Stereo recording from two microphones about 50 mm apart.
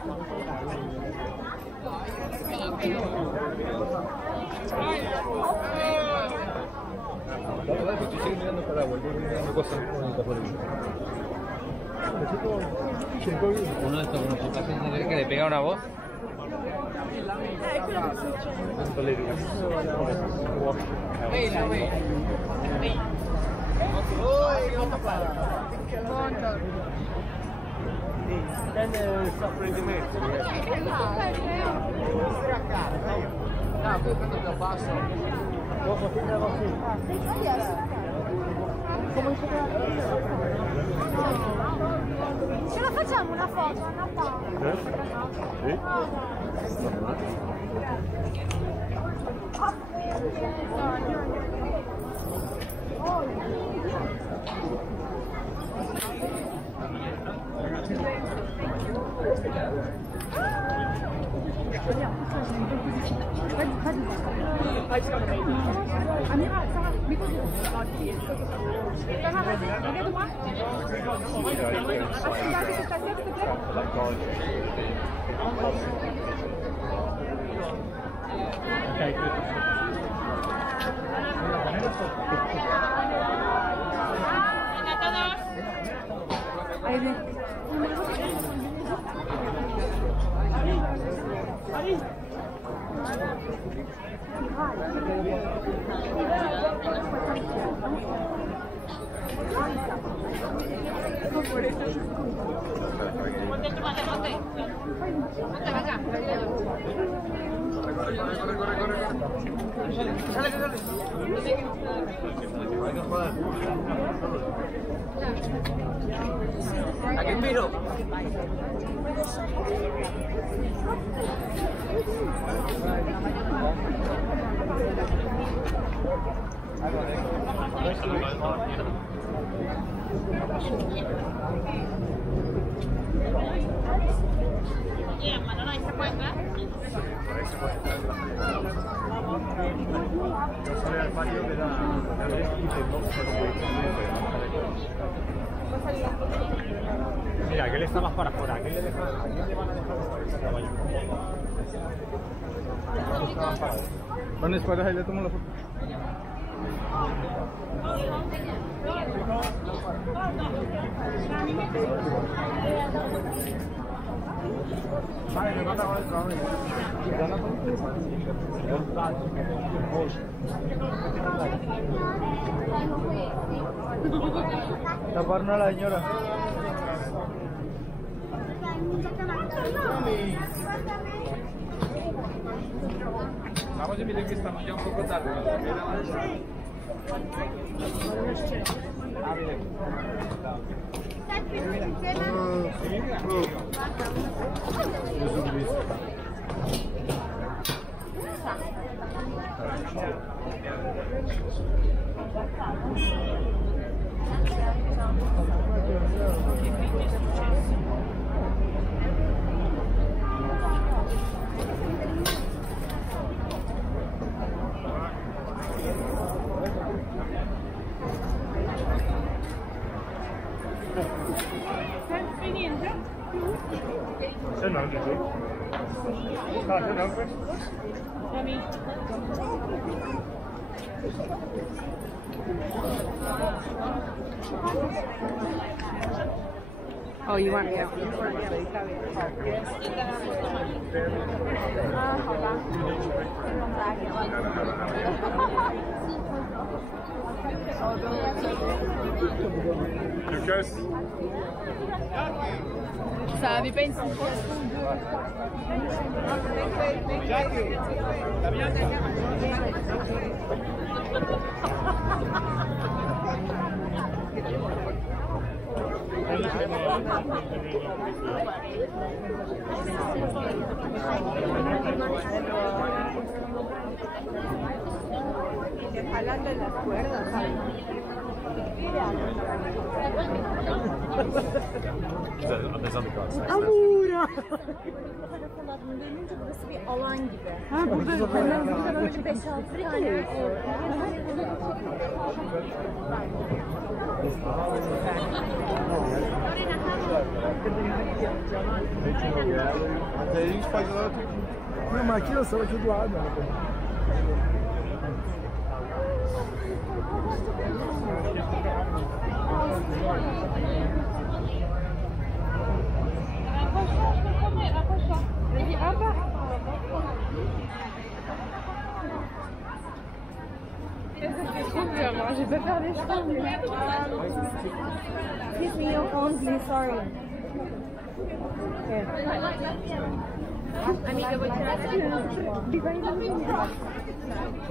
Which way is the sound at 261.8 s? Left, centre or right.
Right.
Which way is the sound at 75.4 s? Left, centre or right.
Left.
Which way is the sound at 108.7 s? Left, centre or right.
Left.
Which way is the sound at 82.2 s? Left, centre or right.
Left.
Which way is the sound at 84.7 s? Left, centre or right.
Centre.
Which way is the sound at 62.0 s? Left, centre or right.
Right.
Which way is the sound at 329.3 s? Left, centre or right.
Right.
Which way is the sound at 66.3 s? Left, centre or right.
Right.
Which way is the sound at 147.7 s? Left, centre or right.
Left.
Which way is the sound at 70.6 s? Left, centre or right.
Left.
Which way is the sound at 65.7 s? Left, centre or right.
Right.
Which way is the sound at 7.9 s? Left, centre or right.
Right.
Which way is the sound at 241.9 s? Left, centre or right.
Left.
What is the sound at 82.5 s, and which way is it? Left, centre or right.
Chatter, left.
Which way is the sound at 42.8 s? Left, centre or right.
Right.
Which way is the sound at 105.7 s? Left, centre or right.
Centre.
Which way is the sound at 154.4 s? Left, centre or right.
Right.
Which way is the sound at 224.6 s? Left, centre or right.
Left.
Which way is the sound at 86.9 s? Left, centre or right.
Right.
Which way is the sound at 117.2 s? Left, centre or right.
Left.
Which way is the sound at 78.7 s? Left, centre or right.
Left.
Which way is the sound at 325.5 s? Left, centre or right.
Right.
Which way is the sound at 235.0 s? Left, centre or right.
Right.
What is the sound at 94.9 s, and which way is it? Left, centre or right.
Speech, right.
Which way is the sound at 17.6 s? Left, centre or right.
Right.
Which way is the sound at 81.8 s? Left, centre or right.
Left.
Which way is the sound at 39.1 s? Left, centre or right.
Right.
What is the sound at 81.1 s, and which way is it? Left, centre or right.
Chatter, left.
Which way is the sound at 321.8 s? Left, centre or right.
Right.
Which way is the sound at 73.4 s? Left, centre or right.
Left.